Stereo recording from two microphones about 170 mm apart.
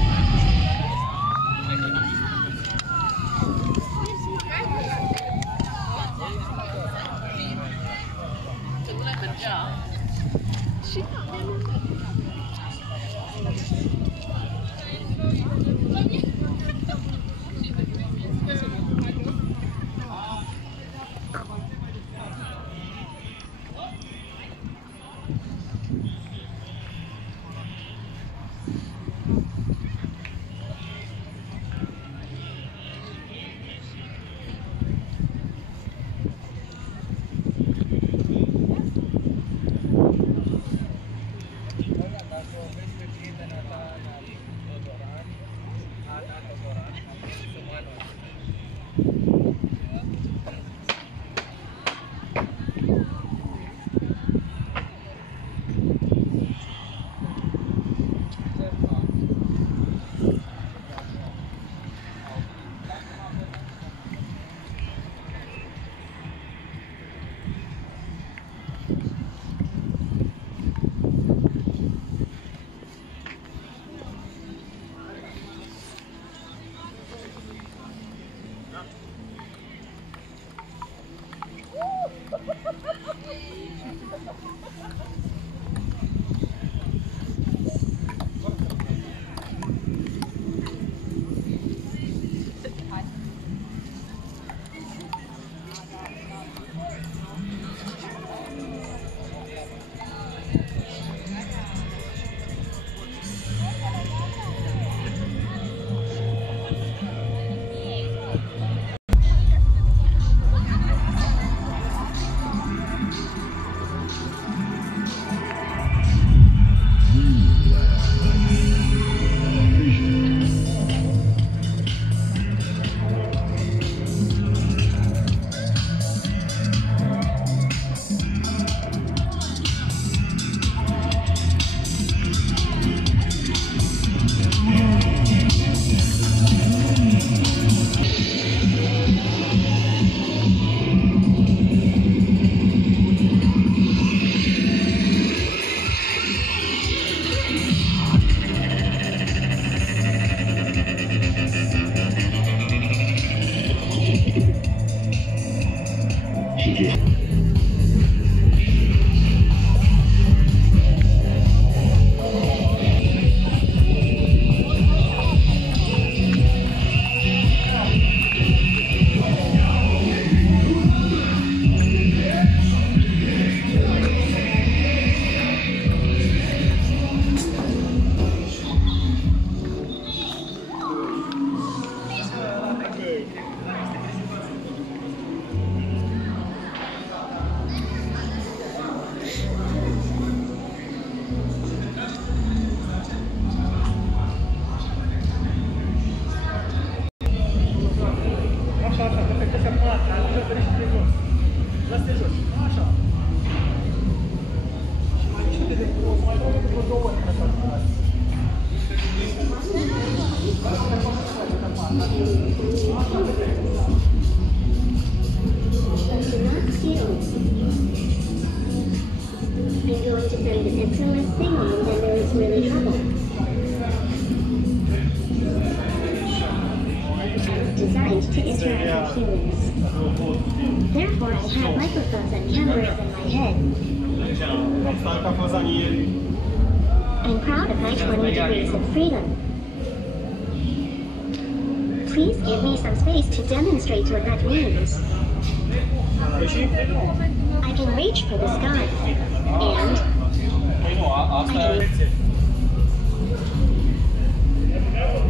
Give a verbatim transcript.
Designed to interact with humans. Therefore, I have microphones and cameras in my head. I'm proud of my twenty degrees of freedom. Please give me some space to demonstrate what that means. I can reach for the sky, and I can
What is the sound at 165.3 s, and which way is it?
Music, 30° right (ahead or behind).